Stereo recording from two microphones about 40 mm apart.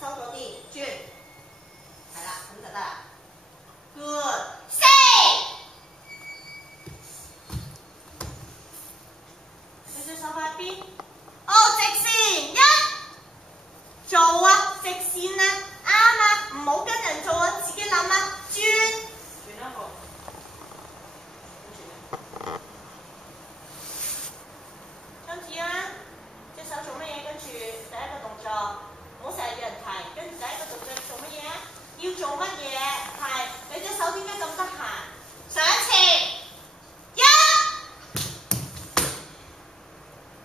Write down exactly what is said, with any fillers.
抄到地卷，来啦，等等啦 ，Good， Say， 跟住手快邊，哦直線一，做啊直線啊，啱啊，唔好跟人做啊，自己諗啊，轉，轉一個，跟住啊，隻手做乜嘢？跟住第一個動作。 唔好成日叫人提，跟住第一個動作做乜嘢啊？要做乜嘢？係你隻手點解咁得閒？上一次。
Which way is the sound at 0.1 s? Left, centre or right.
Centre.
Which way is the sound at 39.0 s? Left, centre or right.
Centre.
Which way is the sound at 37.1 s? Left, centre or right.
Left.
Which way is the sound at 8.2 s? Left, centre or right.
Left.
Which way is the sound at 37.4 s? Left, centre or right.
Centre.